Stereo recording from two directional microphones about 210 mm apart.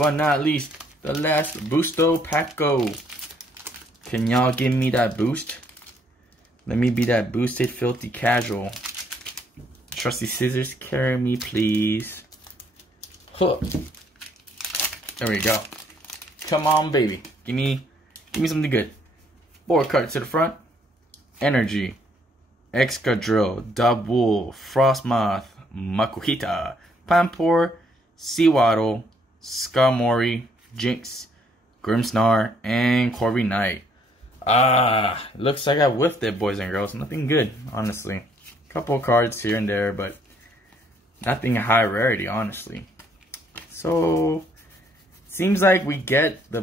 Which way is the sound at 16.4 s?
20° left (ahead or behind).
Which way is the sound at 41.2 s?
10° left (ahead or behind).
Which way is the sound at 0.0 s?
5° left (ahead or behind).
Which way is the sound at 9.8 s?
Centre (ahead or behind).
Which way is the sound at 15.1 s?
5° left (ahead or behind).